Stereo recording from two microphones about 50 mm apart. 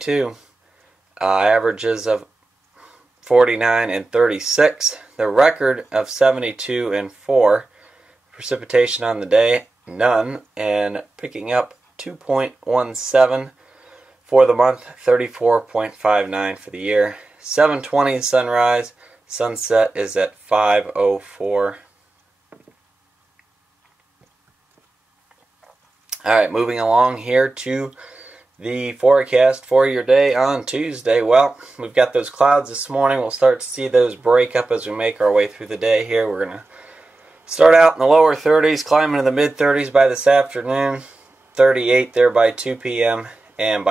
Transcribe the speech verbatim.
two. Uh, averages of forty-nine and thirty-six. The record of seventy-two and four. Precipitation on the day, none. And picking up two point one seven for the month, thirty-four point five nine for the year. seven twenty sunrise. Sunset is at five oh four. Alright, moving along here to the forecast for your day on Tuesday. Well, we've got those clouds this morning. We'll start to see those break up as we make our way through the day here. We're going to start out in the lower thirties, climb into the mid thirties by this afternoon, thirty-eight there by two p m, and by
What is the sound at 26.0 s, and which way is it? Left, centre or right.
Speech, centre.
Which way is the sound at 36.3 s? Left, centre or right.
Right.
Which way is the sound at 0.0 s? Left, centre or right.
Centre.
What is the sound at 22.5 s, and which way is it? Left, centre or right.
Knock, right.